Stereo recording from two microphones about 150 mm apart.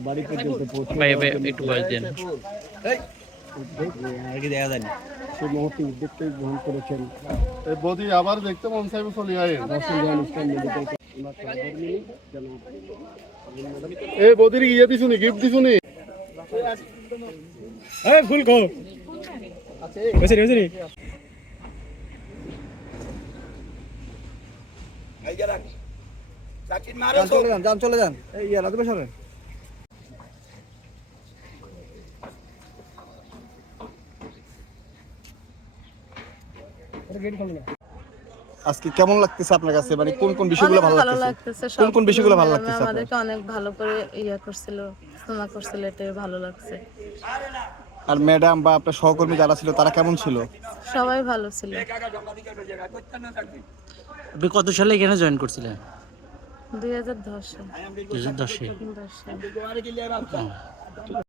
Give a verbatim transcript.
বাড়ি পর্যন্ত পৌঁছে ভাই ভাই একটু বয়স দেন এই আগে দেখা যায় না সেই মহতি উদ্যোগটি গ্রহণ করেছেন এই বডি আবার দেখতে মন চাইবে চলে আয়েন রাসূলুল্লাহ ইসলাম মেডিকেল আমরা খবর নিই জানাব এই বডির ইয়ে দিছুনি গিফট দিছুনি এই ফুল কো আচ্ছা বেশি বেশি এই যারা সাকিন মারো চলে যান যান চলে যান এই ইয়ালা তো বসরে আজকে কেমন লাগতেছে আপনার কাছে মানে কোন কোন বিষয়গুলো ভালো লাগতেছে কোন কোন বিষয়গুলো ভালো লাগতেছে আমাদেরকে অনেক ভালো করে ইয়া করছিল শোনা করছিল এটা ভালো লাগছে আর ম্যাডাম বা আপনার সহকর্মী যারা ছিল তারা কেমন ছিল সবাই ভালো ছিল আপনি কত সালে এখানে জয়েন করছিলেন দুই হাজার দশ দুই হাজার দশ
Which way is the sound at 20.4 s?
90° left.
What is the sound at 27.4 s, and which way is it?
Speech, 40° right (ahead or behind).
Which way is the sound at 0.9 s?
Centre (ahead or behind).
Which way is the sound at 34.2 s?
65° right (ahead or behind).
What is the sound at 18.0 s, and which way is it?
A man's voice, 70° left (ahead or behind).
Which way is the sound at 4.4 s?
65° left (ahead or behind).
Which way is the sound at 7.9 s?
10° right (ahead or behind).